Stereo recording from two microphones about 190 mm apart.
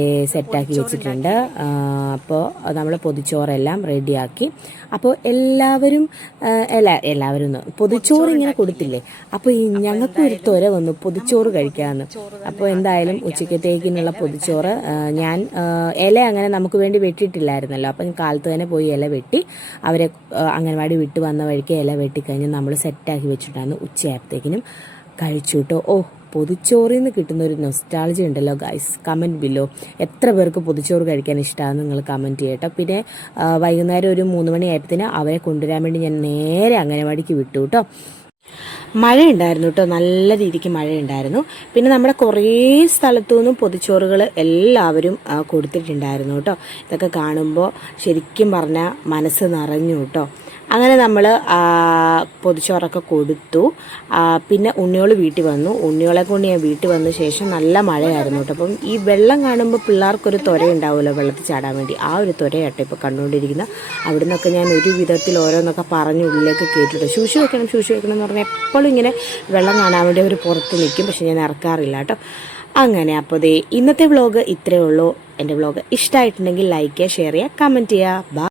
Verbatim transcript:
സെറ്റാക്കി വെച്ചിട്ടുണ്ട്. അപ്പോൾ നമ്മൾ പൊതിച്ചോറെല്ലാം റെഡിയാക്കി. അപ്പോൾ എല്ലാവരും എല്ലാ എല്ലാവരും ഒന്ന് പൊതിച്ചോറ് ഇങ്ങനെ കൊടുത്തില്ലേ, അപ്പോൾ ഞങ്ങൾക്ക് ഒരു ത്വര വന്നു പൊതിച്ചോറ് കഴിക്കാമെന്ന്. അപ്പോൾ എന്തായാലും ഉച്ചക്കത്തേക്കിനുള്ള പൊതിച്ചോറ് ഞാൻ ഇല അങ്ങനെ നമുക്ക് വേണ്ടി വെട്ടിയിട്ടില്ലായിരുന്നല്ലോ. അപ്പം കാലത്ത് തന്നെ പോയി ഇല വെട്ടി അവരെ അംഗൻവാടി വിട്ട് വന്ന വഴിക്ക് ഇല വെട്ടിക്കഴിഞ്ഞ് നമ്മൾ സെറ്റാക്കി വെച്ചിട്ടാണ് ഉച്ചയായപ്പോഴത്തേക്കിനും കഴിച്ചു കേട്ടോ. ഓ, പൊതിച്ചോറിൽ നിന്ന് കിട്ടുന്ന ഒരു നൊസ്റ്റാൾജി ഉണ്ടല്ലോ ഗൈസ്. കമൻറ്റ് ബില്ലോ എത്ര പേർക്ക് പൊതിച്ചോറ് കഴിക്കാൻ ഇഷ്ടമാണെന്ന് നിങ്ങൾ കമൻറ്റ് ചെയ്യട്ടോ. പിന്നെ വൈകുന്നേരം ഒരു മൂന്ന് മണി ആയപ്പത്തിന് അവരെ കൊണ്ടുവരാൻ വേണ്ടി ഞാൻ നേരെ അംഗനവാടിക്ക് വിട്ടു കേട്ടോ. മഴ ഉണ്ടായിരുന്നു കേട്ടോ, നല്ല രീതിക്ക് മഴ ഉണ്ടായിരുന്നു. പിന്നെ നമ്മുടെ കുറേ സ്ഥലത്തു നിന്നും പൊതിച്ചോറുകൾ എല്ലാവരും കൊടുത്തിട്ടുണ്ടായിരുന്നു കേട്ടോ. ഇതൊക്കെ കാണുമ്പോൾ ശരിക്കും പറഞ്ഞാൽ മനസ്സ് നിറഞ്ഞു കേട്ടോ. അങ്ങനെ നമ്മൾ പൊതിച്ചോറൊക്കെ കൊടുത്തു. പിന്നെ ഉണ്ണിയോൾ വീട്ടിൽ വന്നു. ഉണ്ണിയോളെ കൊണ്ട് ഞാൻ വീട്ടിൽ വന്ന ശേഷം നല്ല മഴയായിരുന്നു കേട്ടോ. അപ്പം ഈ വെള്ളം കാണുമ്പോൾ പിള്ളേർക്കൊരു ത്വര ഉണ്ടാവുമല്ലോ വെള്ളത്തിൽ ചാടാൻ വേണ്ടി, ആ ഒരു ത്വരയാട്ടോ ഇപ്പോൾ കണ്ടുകൊണ്ടിരിക്കുന്നത്. അവിടെ നിന്നൊക്കെ ഞാൻ ഒരു വിധത്തിൽ ഓരോന്നൊക്കെ പറഞ്ഞ് ഉള്ളിലേക്ക് കയറ്റിട്ടോ. ശൂശി വെക്കണം ശൂശി വെക്കണം എന്ന് പറഞ്ഞാൽ എപ്പോഴും ഇങ്ങനെ വെള്ളം കാണാൻ വേണ്ടി അവർ പുറത്ത് നിൽക്കും, പക്ഷെ ഞാൻ ഇറക്കാറില്ല കേട്ടോ. അങ്ങനെ അപ്പോൾ ദേ ഇന്നത്തെ വ്ളോഗ് ഇത്രയേ ഉള്ളൂ. എൻ്റെ വ്ളോഗ് ഇഷ്ടമായിട്ടുണ്ടെങ്കിൽ ലൈക്ക് ചെയ്യുക, ഷെയർ ചെയ്യുക, കമൻറ്റ് ചെയ്യുക.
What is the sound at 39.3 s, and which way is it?
Speech, centre (ahead or behind).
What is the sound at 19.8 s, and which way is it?
A woman's voice, 15° left (ahead or behind).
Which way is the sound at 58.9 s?
5° left (ahead or behind).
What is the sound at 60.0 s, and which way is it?
Speech, 35° left (ahead or behind).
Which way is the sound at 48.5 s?
35° left (ahead or behind).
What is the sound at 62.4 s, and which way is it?
Speech, 5° left (ahead or behind).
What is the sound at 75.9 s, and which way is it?
Speech, 5° left (ahead or behind).